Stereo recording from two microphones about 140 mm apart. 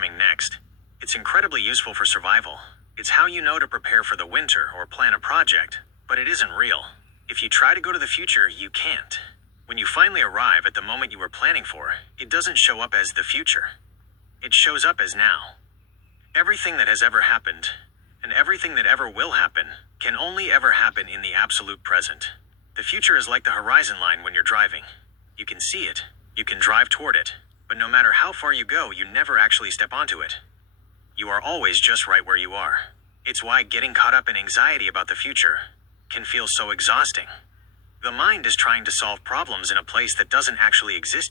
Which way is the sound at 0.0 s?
20° right (ahead or behind).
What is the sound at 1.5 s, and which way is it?
Speech, 20° right (ahead or behind).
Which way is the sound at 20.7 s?
20° right (ahead or behind).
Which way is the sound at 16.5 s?
20° right (ahead or behind).